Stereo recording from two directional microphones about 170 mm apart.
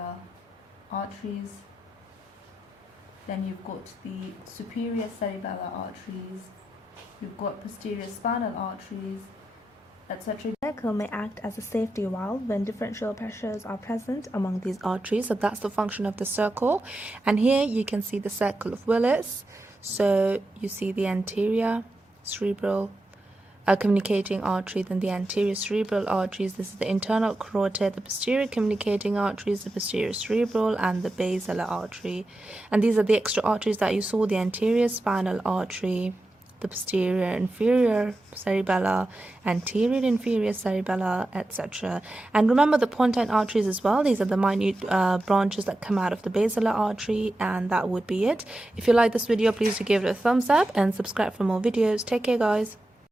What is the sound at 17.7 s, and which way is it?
Speech, 10° right (ahead or behind).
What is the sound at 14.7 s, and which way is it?
Speech, centre (ahead or behind).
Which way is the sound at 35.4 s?
5° right (ahead or behind).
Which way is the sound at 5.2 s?
40° left (ahead or behind).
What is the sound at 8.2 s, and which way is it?
A woman's voice, 45° left (ahead or behind).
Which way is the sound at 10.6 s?
15° left (ahead or behind).